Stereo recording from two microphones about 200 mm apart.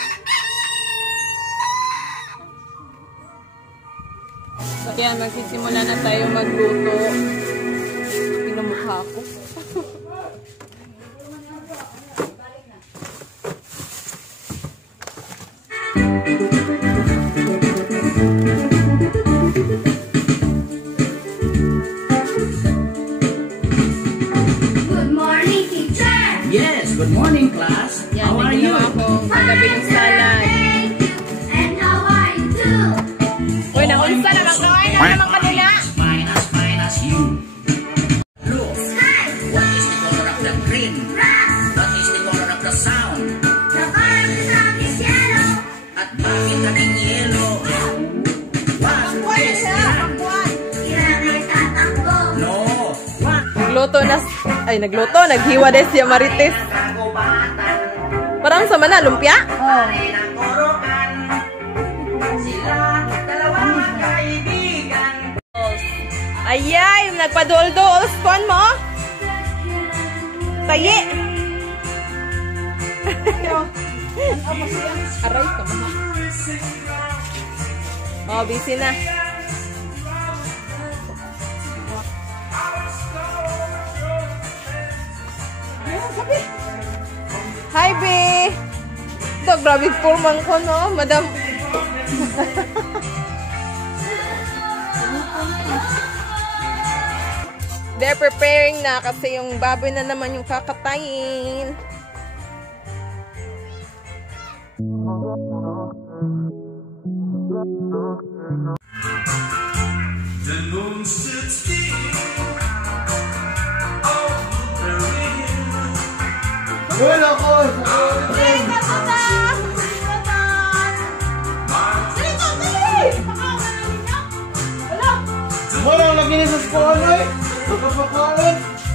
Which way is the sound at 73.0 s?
10° right (ahead or behind).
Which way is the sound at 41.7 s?
50° left (ahead or behind).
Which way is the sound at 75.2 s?
25° right (ahead or behind).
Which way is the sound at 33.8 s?
45° left (ahead or behind).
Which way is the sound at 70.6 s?
10° right (ahead or behind).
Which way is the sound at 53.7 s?
Centre (ahead or behind).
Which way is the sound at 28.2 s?
35° left (ahead or behind).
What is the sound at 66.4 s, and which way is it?
A woman's voice, centre (ahead or behind).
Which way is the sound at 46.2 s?
50° left (ahead or behind).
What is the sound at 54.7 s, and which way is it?
A woman's voice, 5° right (ahead or behind).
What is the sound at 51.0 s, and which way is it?
Music, 50° left (ahead or behind).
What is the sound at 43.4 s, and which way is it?
Music, 50° left (ahead or behind).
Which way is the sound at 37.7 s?
45° left (ahead or behind).